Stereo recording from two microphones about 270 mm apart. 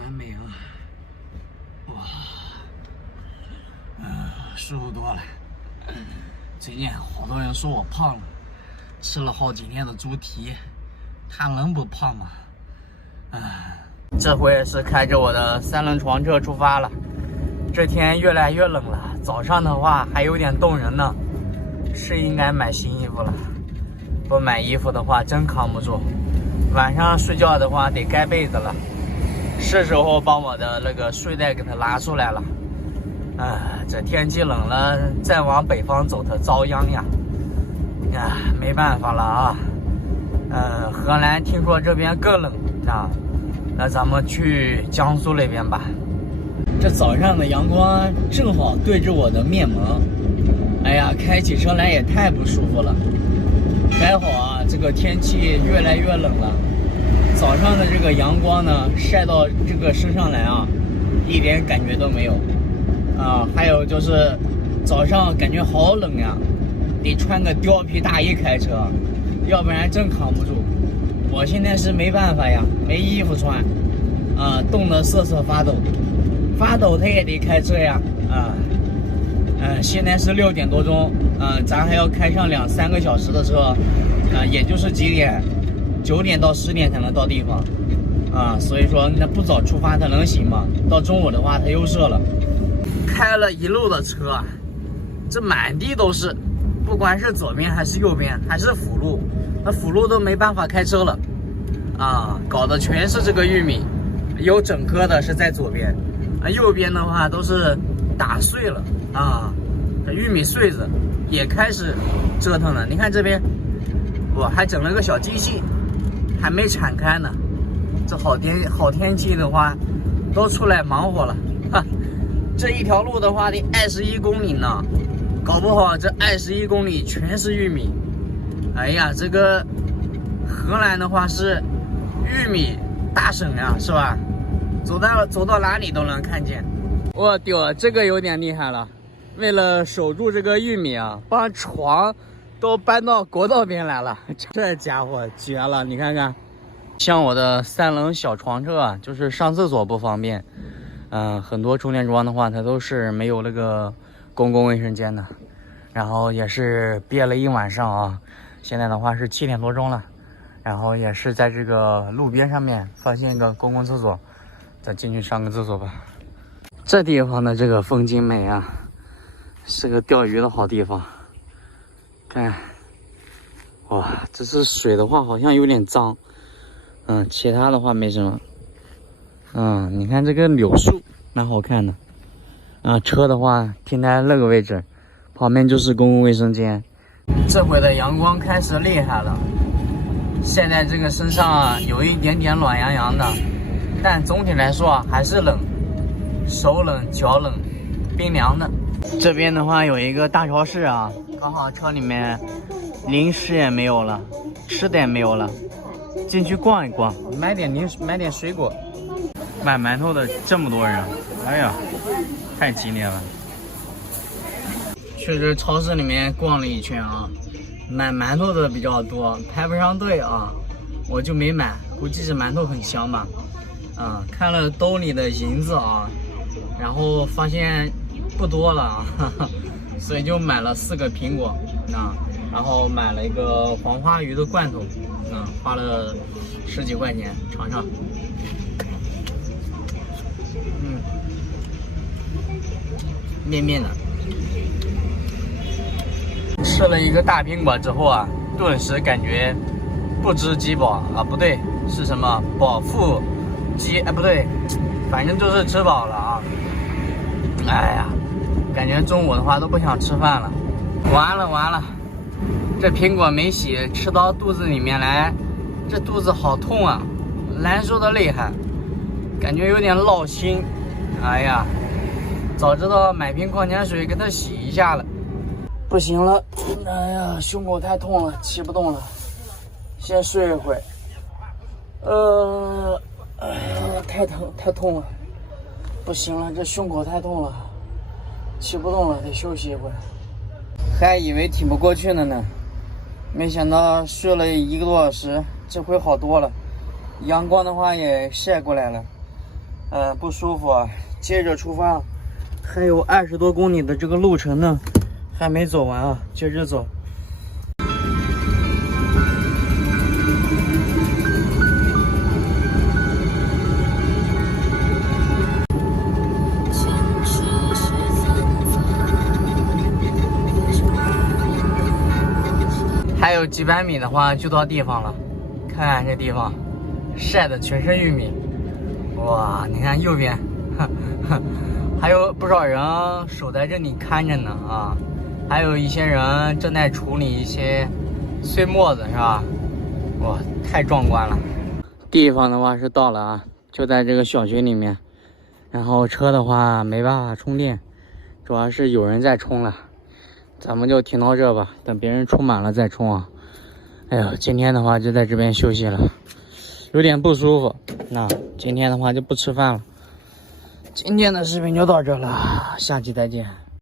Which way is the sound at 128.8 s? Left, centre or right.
Centre.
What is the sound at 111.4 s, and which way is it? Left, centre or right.
A man's voice, centre.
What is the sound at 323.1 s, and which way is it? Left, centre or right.
Speech, centre.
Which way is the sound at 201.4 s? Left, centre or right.
Centre.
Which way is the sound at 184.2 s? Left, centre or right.
Centre.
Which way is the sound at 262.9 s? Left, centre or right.
Centre.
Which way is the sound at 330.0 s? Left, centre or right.
Centre.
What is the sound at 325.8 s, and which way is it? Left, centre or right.
Speech, centre.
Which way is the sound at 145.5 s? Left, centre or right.
Right.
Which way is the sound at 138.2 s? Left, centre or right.
Right.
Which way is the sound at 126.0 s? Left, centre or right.
Centre.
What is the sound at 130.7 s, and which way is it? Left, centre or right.
Speech, centre.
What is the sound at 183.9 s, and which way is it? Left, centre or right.
Speech, right.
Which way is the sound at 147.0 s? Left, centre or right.
Centre.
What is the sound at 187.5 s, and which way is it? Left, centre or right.
Speech, centre.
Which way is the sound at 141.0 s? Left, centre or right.
Centre.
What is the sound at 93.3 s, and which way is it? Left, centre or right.
A man's voice, centre.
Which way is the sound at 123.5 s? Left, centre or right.
Centre.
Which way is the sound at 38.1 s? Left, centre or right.
Centre.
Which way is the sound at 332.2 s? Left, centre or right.
Centre.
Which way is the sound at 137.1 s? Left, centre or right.
Centre.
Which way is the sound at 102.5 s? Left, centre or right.
Centre.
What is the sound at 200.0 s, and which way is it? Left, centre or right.
Speech, centre.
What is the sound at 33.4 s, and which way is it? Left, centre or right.
Speech, centre.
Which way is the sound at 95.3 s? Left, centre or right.
Centre.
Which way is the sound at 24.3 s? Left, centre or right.
Centre.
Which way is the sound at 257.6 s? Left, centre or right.
Centre.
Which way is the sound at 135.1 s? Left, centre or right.
Centre.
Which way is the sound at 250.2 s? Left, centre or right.
Centre.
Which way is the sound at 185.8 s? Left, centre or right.
Right.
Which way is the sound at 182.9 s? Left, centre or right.
Right.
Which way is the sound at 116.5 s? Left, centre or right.
Centre.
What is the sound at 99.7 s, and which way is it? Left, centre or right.
A man's voice, centre.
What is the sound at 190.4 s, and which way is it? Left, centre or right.
Speech, centre.